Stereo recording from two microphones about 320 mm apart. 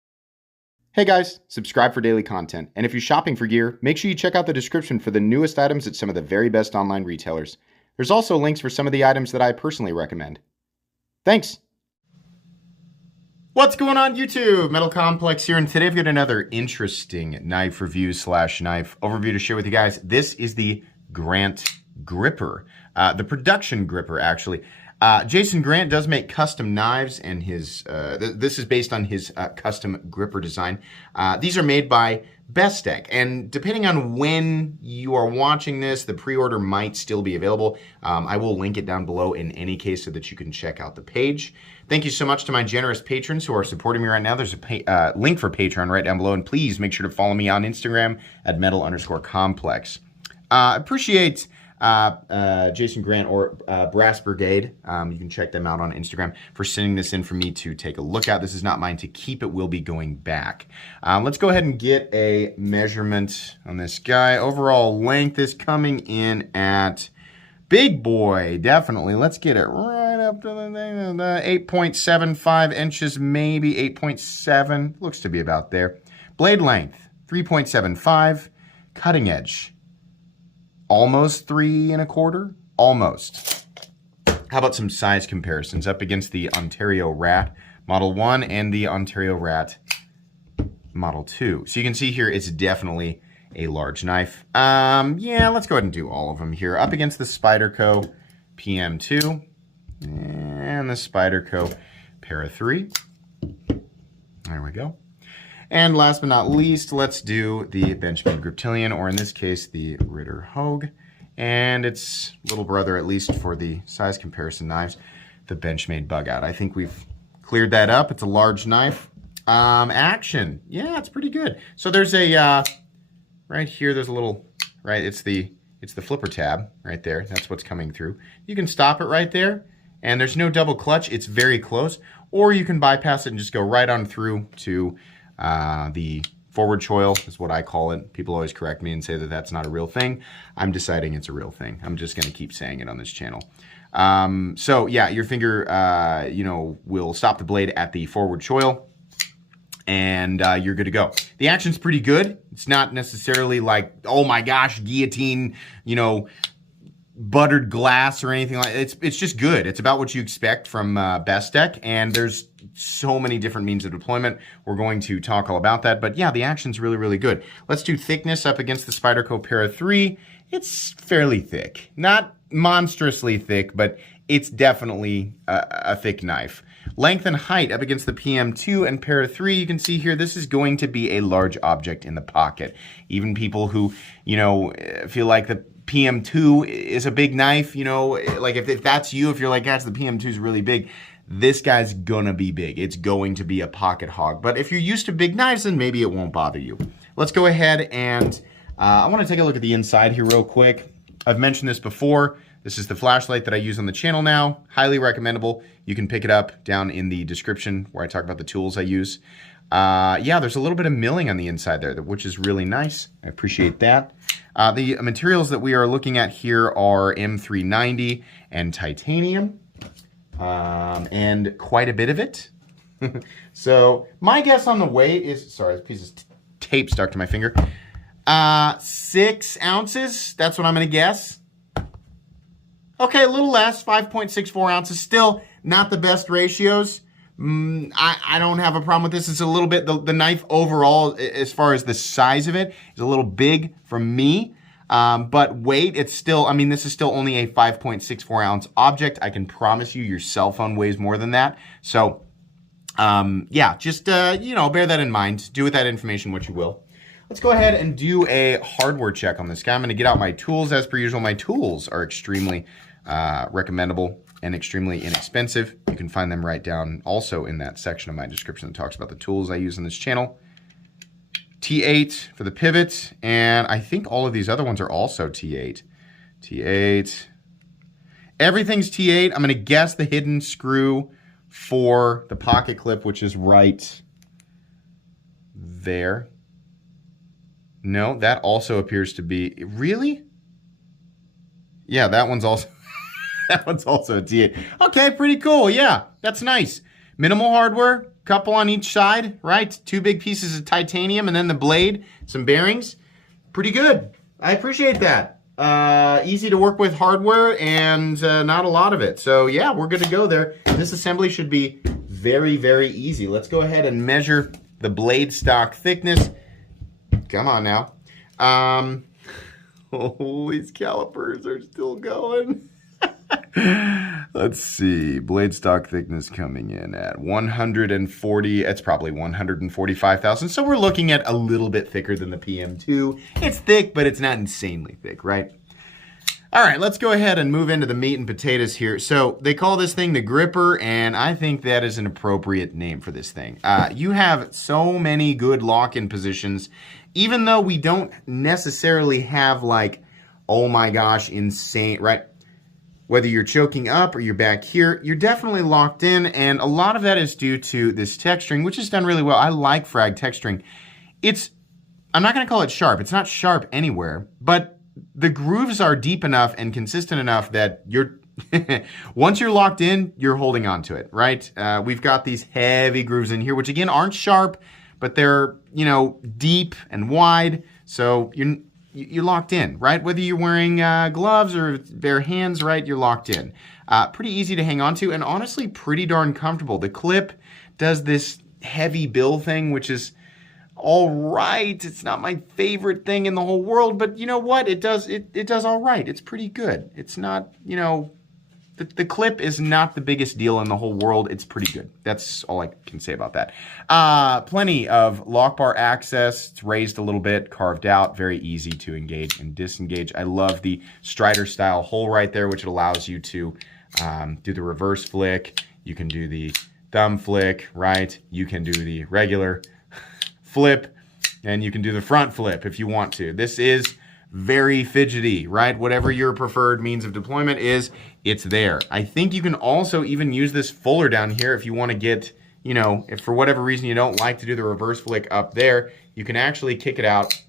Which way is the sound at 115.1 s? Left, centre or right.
Centre.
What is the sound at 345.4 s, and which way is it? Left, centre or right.
Speech, centre.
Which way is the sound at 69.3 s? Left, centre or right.
Centre.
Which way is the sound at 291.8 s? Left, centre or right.
Centre.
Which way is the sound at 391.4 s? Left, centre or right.
Centre.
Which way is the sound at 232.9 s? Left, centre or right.
Centre.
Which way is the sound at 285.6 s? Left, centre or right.
Centre.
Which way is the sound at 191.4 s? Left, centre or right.
Centre.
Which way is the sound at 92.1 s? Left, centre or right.
Centre.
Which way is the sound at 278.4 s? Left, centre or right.
Centre.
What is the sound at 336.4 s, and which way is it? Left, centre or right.
Speech, centre.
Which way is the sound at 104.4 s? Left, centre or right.
Centre.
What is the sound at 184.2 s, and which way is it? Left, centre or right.
Speech, centre.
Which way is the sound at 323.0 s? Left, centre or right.
Centre.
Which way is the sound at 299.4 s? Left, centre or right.
Centre.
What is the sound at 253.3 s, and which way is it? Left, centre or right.
Speech, centre.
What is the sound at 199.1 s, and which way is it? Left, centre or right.
Speech, centre.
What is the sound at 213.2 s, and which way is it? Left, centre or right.
Speech, left.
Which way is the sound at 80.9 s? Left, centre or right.
Centre.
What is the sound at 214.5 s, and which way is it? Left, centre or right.
Speech, centre.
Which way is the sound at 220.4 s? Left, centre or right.
Centre.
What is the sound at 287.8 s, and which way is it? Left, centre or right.
Speech, centre.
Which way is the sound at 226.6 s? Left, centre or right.
Centre.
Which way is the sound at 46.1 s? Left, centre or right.
Centre.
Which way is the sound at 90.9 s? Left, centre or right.
Centre.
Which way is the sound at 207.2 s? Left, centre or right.
Centre.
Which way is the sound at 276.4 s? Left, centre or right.
Centre.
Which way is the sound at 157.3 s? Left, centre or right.
Centre.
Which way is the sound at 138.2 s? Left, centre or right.
Centre.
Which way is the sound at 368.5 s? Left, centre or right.
Centre.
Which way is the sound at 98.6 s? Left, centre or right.
Centre.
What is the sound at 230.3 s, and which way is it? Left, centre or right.
Speech, centre.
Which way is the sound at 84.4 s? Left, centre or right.
Centre.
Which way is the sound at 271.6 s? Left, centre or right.
Centre.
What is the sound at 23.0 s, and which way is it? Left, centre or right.
Speech, centre.